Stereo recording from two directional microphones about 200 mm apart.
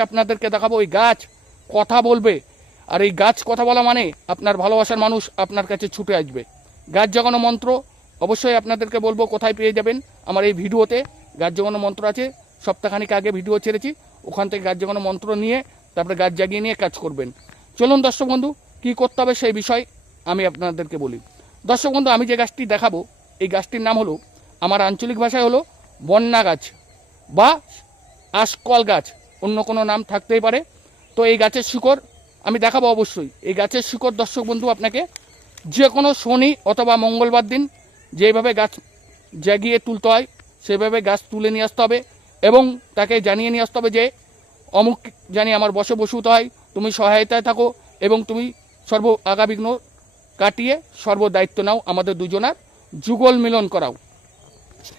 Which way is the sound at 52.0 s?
5° right (ahead or behind).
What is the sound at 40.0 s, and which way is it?
Speech, 5° right (ahead or behind).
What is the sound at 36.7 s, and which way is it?
Speech, 5° right (ahead or behind).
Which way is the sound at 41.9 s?
5° right (ahead or behind).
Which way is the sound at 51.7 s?
25° right (ahead or behind).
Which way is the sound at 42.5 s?
25° right (ahead or behind).